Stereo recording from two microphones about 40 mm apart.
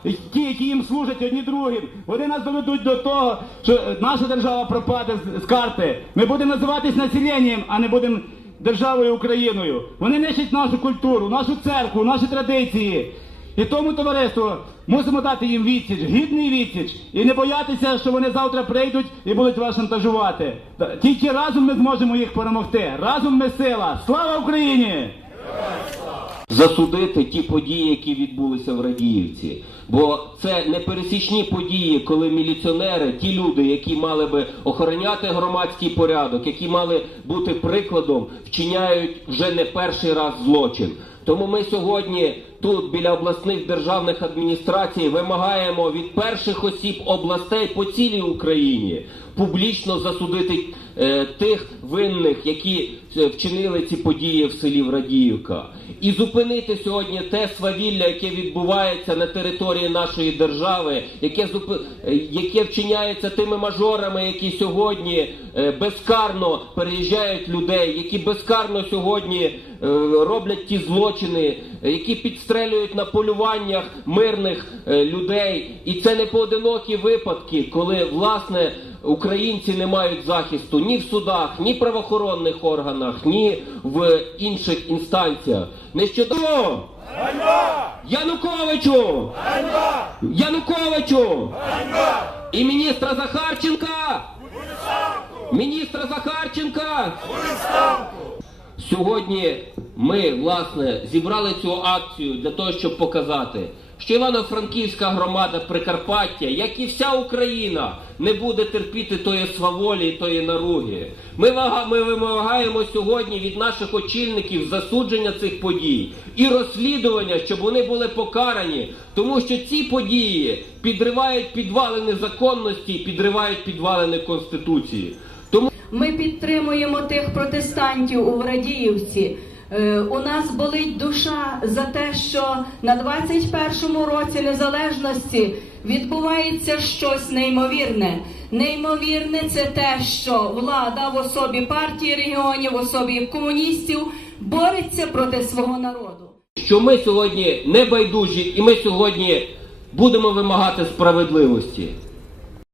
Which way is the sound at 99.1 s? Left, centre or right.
Centre.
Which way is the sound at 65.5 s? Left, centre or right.
Left.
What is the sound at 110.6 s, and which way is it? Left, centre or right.
Speech, left.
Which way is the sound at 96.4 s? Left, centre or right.
Centre.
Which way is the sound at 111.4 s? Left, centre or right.
Left.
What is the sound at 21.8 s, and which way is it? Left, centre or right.
A man's voice, left.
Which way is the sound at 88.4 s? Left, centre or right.
Centre.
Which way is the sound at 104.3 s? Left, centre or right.
Left.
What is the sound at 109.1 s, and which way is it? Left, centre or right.
A man's voice, left.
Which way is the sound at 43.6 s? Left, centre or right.
Left.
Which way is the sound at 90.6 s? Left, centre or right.
Centre.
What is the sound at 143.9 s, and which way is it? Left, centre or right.
A man's voice, left.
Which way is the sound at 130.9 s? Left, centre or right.
Left.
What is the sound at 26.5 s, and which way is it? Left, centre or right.
A man's voice, left.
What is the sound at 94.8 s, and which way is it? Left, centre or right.
Battle cry, centre.